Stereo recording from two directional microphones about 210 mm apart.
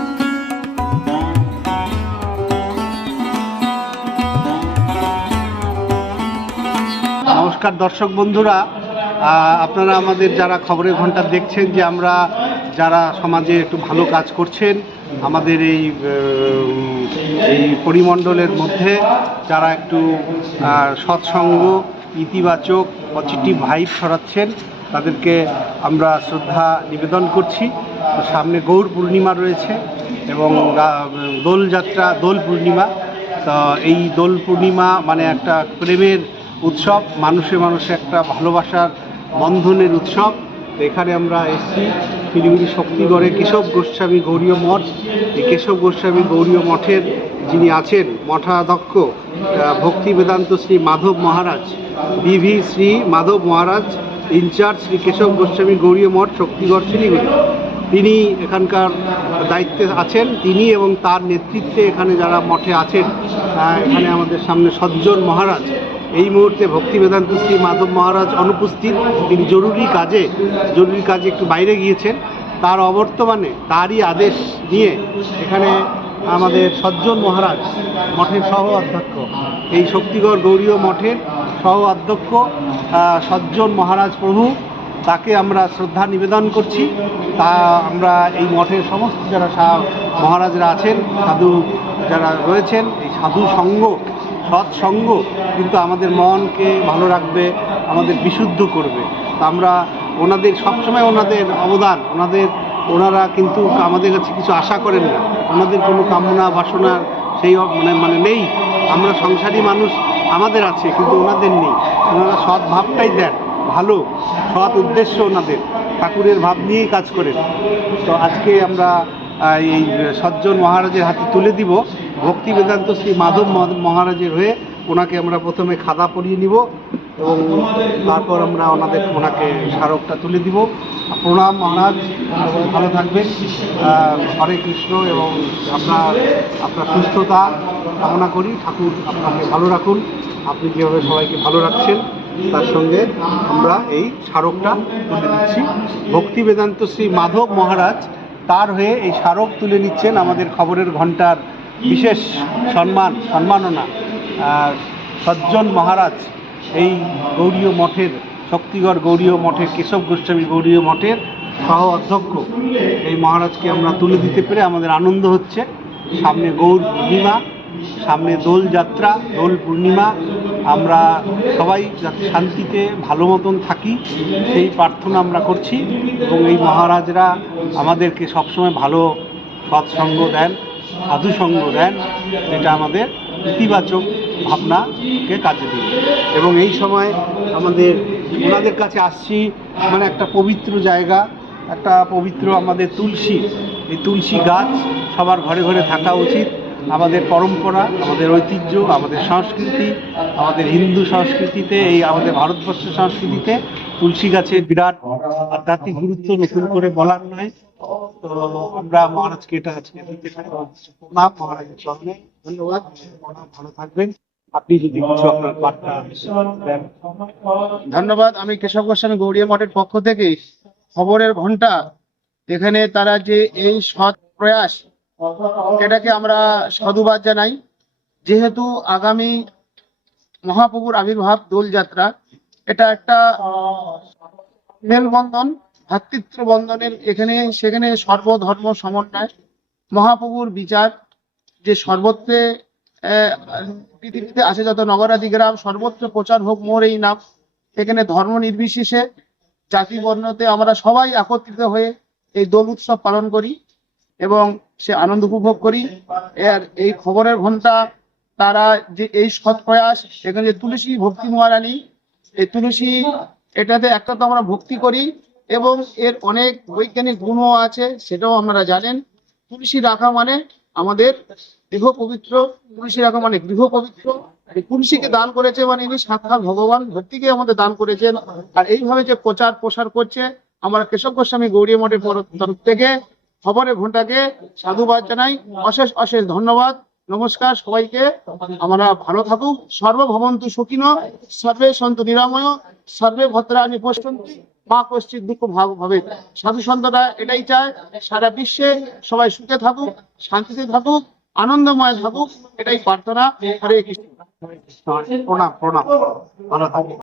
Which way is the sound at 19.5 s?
5° right (ahead or behind).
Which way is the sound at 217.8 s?
10° left (ahead or behind).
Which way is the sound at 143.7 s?
15° right (ahead or behind).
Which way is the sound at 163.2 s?
Centre (ahead or behind).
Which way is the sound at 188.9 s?
30° right (ahead or behind).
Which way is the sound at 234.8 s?
15° left (ahead or behind).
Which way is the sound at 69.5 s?
5° right (ahead or behind).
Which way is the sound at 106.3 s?
5° right (ahead or behind).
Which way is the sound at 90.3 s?
5° right (ahead or behind).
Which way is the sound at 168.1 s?
5° right (ahead or behind).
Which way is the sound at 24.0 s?
10° right (ahead or behind).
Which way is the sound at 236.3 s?
15° left (ahead or behind).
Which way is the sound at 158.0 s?
5° right (ahead or behind).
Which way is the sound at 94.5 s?
10° right (ahead or behind).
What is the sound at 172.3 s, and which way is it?
A man's voice, 5° right (ahead or behind).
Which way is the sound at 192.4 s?
10° right (ahead or behind).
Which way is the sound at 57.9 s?
5° right (ahead or behind).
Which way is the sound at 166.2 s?
5° right (ahead or behind).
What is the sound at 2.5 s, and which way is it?
Music, centre (ahead or behind).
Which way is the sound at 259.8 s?
15° left (ahead or behind).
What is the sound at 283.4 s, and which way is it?
A man's voice, 10° left (ahead or behind).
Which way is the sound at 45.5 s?
5° right (ahead or behind).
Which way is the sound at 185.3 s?
5° right (ahead or behind).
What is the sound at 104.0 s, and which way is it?
Speech, 5° right (ahead or behind).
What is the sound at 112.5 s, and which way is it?
A man's voice, 10° right (ahead or behind).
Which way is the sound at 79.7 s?
5° right (ahead or behind).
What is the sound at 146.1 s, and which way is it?
A man's voice, 5° right (ahead or behind).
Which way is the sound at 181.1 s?
5° right (ahead or behind).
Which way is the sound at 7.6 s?
5° right (ahead or behind).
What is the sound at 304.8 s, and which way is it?
Speech, 10° right (ahead or behind).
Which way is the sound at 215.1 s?
15° right (ahead or behind).